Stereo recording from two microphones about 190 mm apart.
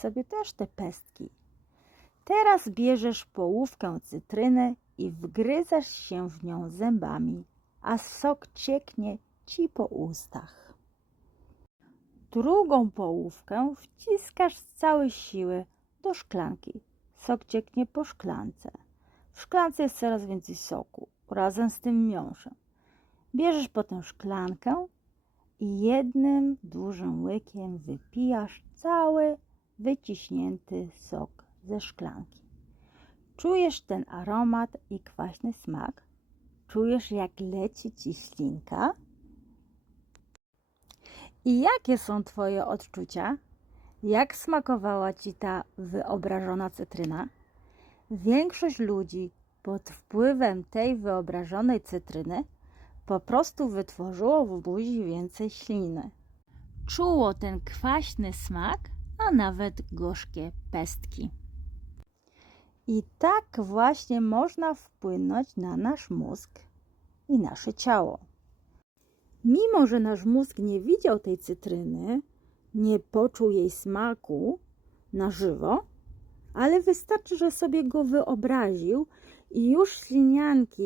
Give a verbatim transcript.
sobie też te pestki. Teraz bierzesz połówkę cytryny i wgryzasz się w nią zębami, a sok cieknie ci po ustach. Drugą połówkę wciskasz z całej siły do szklanki. Sok cieknie po szklance. W szklance jest coraz więcej soku razem z tym miąższem. Bierzesz potem szklankę i jednym dużym łykiem wypijasz cały wyciśnięty sok ze szklanki. Czujesz ten aromat i kwaśny smak? Czujesz, jak leci ci ślinka? I jakie są twoje odczucia? Jak smakowała ci ta wyobrażona cytryna? Większość ludzi pod wpływem tej wyobrażonej cytryny po prostu wytworzyło w buzi więcej śliny. Czuło ten kwaśny smak, a nawet gorzkie pestki. I tak właśnie można wpłynąć na nasz mózg i nasze ciało. Mimo że nasz mózg nie widział tej cytryny, nie poczuł jej smaku na żywo, ale wystarczy, że sobie go wyobraził i już ślinianki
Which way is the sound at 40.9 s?
20° right (ahead or behind).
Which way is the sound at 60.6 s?
25° right (ahead or behind).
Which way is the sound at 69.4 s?
15° right (ahead or behind).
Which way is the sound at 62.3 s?
20° right (ahead or behind).